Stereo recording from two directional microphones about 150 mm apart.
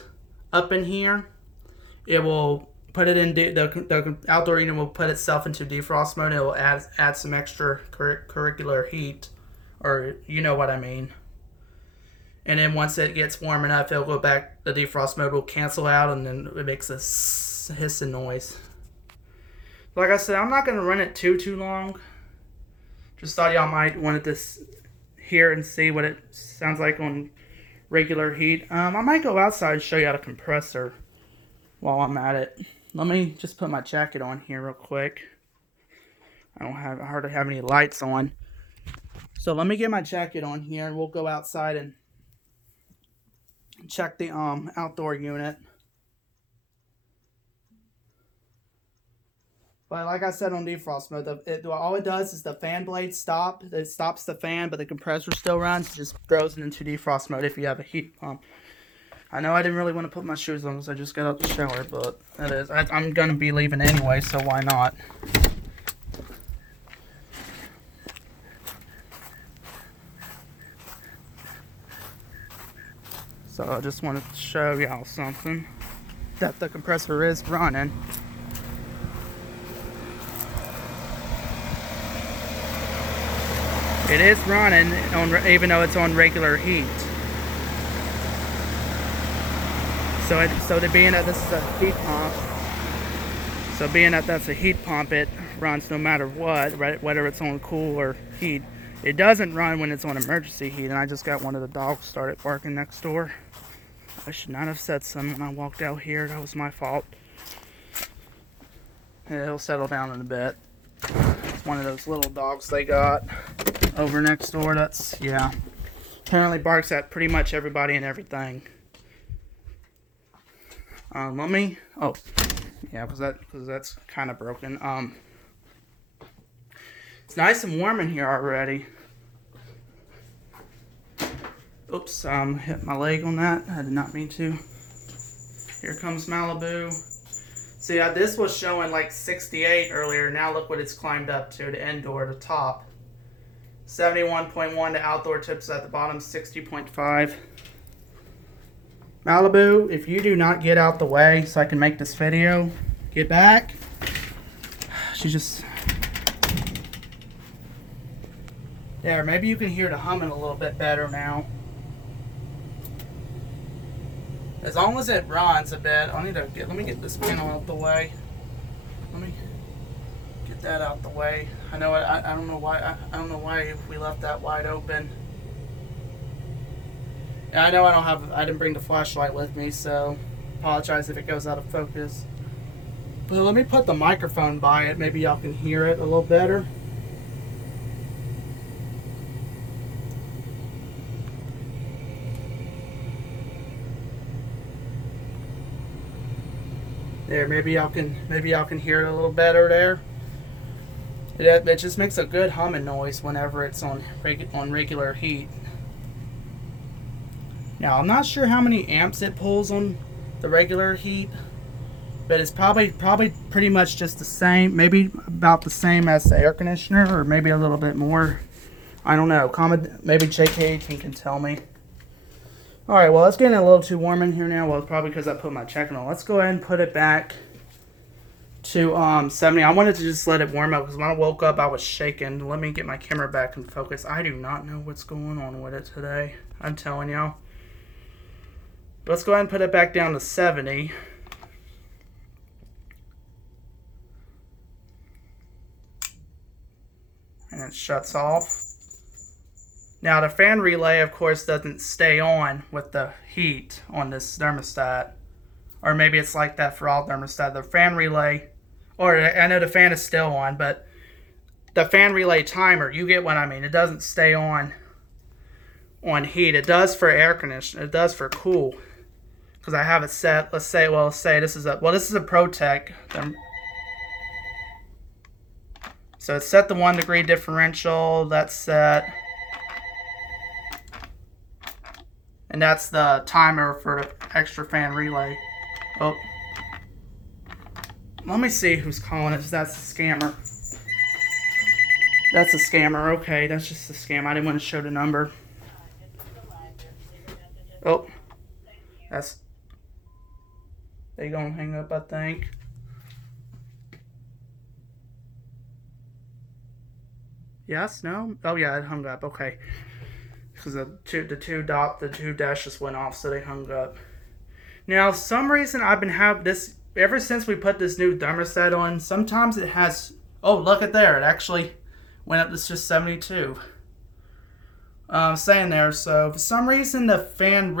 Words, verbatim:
up in here, it will put it in, de- the, the outdoor unit will put itself into defrost mode, and it will add, add some extra cur- curricular heat, or you know what I mean. And then once it gets warm enough, it'll go back, the defrost mode will cancel out, and then it makes this hissing noise. Like I said, I'm not going to run it too, too long. Just thought y'all might want to hear and see what it sounds like on regular heat. Um, I might go outside and show you how to compressor while I'm at it. Let me just put my jacket on here real quick. I don't have I hardly have any lights on. So let me get my jacket on here, and we'll go outside and check the um outdoor unit. But like I said on defrost mode, the, it, all it does is the fan blades stop. It stops the fan, but the compressor still runs. It just throws it into defrost mode if you have a heat pump. I know I didn't really want to put my shoes on because I just got out the shower, but it is. I, I'm going to be leaving anyway, so why not? So I just wanted to show y'all something, that the compressor is running. It is running, on, even though it's on regular heat. So, it, so to being that this is a heat pump, so being that that's a heat pump, it runs no matter what, right? Whether it's on cool or heat. It doesn't run when it's on emergency heat, and I just got one of the dogs started barking next door. I should not have said something when I walked out here. That was my fault. It'll settle down in a bit. It's one of those little dogs they got over next door. That's, yeah. Apparently barks at pretty much everybody and everything. Um, let me, oh, yeah, because that, because that's kind of broken. Um, it's nice and warm in here already. Oops, um, hit my leg on that. I did not mean to. Here comes Malibu. See, uh, this was showing like sixty-eight earlier. Now look what it's climbed up to, the indoor, the top. seventy-one point one, the outdoor tips at the bottom, sixty point five. Malibu, if you do not get out the way so I can make this video, get back. She just... There, maybe you can hear the humming a little bit better now. As long as it runs a bit, I need to get, let me get this panel out the way. Let me, Get that out the way. I know I, I don't know why I, I don't know why we left that wide open. And I know I don't have I didn't bring the flashlight with me, so apologize if it goes out of focus. But let me put the microphone by it. Maybe y'all can hear it a little better. There, maybe y'all can maybe y'all can hear it a little better there. It, it just makes a good humming noise whenever it's on regu on regular heat. Now I'm not sure how many amps it pulls on the regular heat, but it's probably probably pretty much just the same, maybe about the same as the air conditioner, or maybe a little bit more. I don't know. Comment, maybe J K can, can tell me. All right, well, it's getting a little too warm in here now. Well, it's probably because I put my checker on. Let's go ahead and put it back to um, seventy. I wanted to just let it warm up because when I woke up, I was shaking. Let me get my camera back in focus. I do not know what's going on with it today. I'm telling y'all. Let's go ahead and put it back down to seventy. And it shuts off. Now the fan relay, of course, doesn't stay on with the heat on this thermostat. Or maybe it's like that for all thermostats. The fan relay, or I know the fan is still on, but the fan relay timer, you get what I mean. It doesn't stay on on heat. It does for air conditioning. It does for cool. Because I have it set, let's say, well, let's say this is a, well, this is a ProTech. So it's set the one degree differential. That's set. And that's the timer for the extra fan relay. Oh. Let me see who's calling it. That's a scammer. That's a scammer. Okay, that's just a scam. I didn't want to show the number. Oh. That's... They gonna hang up, I think. Yes? No? Oh yeah, it hung up. Okay. Because the two, the two dot, the two dashes went off, so they hung up. Now, some reason I've been having this ever since we put this new thermostat on. Sometimes it has. Oh, look at there! It actually went up to just seventy-two. Um, saying there. So for some reason, the fan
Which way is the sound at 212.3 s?
40° left (ahead or behind).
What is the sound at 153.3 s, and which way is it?
Speech, 45° right (ahead or behind).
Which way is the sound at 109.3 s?
5° right (ahead or behind).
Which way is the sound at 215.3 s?
15° right (ahead or behind).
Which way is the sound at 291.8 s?
90° right.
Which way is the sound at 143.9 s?
20° left (ahead or behind).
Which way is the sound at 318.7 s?
35° left (ahead or behind).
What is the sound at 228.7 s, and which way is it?
Speech, 35° right (ahead or behind).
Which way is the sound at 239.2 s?
10° right (ahead or behind).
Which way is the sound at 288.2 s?
5° right (ahead or behind).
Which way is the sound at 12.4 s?
50° left (ahead or behind).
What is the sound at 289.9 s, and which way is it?
Speech, 15° right (ahead or behind).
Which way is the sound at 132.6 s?
Centre (ahead or behind).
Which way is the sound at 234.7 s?
20° left (ahead or behind).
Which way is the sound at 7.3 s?
50° left (ahead or behind).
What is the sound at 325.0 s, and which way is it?
Speech, 40° left (ahead or behind).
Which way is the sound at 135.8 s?
Centre (ahead or behind).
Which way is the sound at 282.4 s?
10° right (ahead or behind).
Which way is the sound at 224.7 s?
10° right (ahead or behind).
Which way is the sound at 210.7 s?
35° left (ahead or behind).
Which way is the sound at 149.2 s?
25° right (ahead or behind).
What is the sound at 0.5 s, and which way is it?
Speech, 40° left (ahead or behind).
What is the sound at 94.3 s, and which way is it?
Speech, 10° right (ahead or behind).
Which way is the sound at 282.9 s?
Centre (ahead or behind).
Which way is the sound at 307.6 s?
15° right (ahead or behind).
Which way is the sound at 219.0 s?
15° right (ahead or behind).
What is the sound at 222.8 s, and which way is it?
Speech, 35° right (ahead or behind).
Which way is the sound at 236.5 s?
Centre (ahead or behind).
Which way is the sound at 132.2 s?
15° left (ahead or behind).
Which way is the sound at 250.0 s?
10° right (ahead or behind).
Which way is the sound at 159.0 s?
40° left (ahead or behind).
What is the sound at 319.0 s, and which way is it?
Speech, 45° left (ahead or behind).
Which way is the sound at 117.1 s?
10° right (ahead or behind).